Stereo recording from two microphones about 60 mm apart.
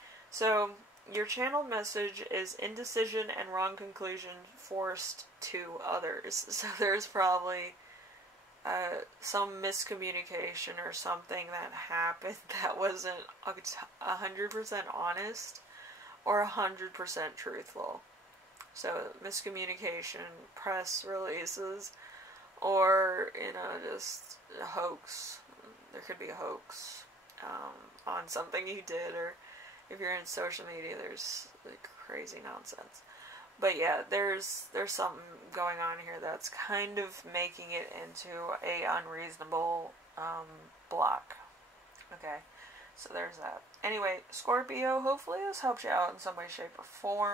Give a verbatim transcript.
So, your channel message is indecision and wrong conclusion forced to others. So there's probably uh, some miscommunication or something that happened that wasn't one hundred percent honest or one hundred percent truthful. So miscommunication, press releases, or, you know, just a hoax. There could be a hoax um, on something you did, or if you're in social media, there's like crazy nonsense. But yeah, there's there's something going on here that's kind of making it into a unreasonable um, block. Okay, so there's that. Anyway, Scorpio, hopefully this helps you out in some way, shape, or form.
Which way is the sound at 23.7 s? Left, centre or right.
Right.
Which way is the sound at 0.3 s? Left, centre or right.
Right.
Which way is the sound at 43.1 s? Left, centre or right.
Right.